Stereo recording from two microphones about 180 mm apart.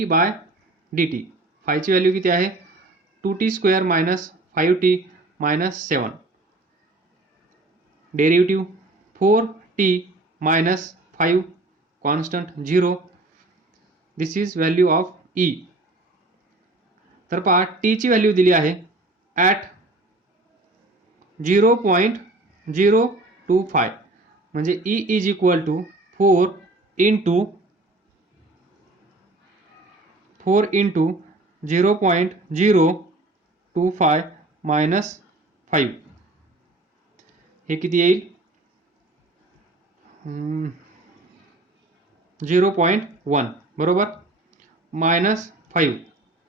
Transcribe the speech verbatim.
Bye D T. फायची value किती आहे to T square minus five T minus seven. Derivative four T minus five constant zero. This is value of E. तर पहा टीची value दिली आहे at zero point zero to five म्हणजे E is equal to four into four into zero point zero to five minus five. हे किती येईल zero point one बरोबर मायनस फाईव्ह.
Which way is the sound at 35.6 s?
45° right (ahead or behind).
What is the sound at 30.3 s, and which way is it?
Speech, 45° right (ahead or behind).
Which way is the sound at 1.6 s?
50° right (ahead or behind).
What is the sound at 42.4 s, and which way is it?
Speech, 45° right (ahead or behind).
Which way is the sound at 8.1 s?
50° right (ahead or behind).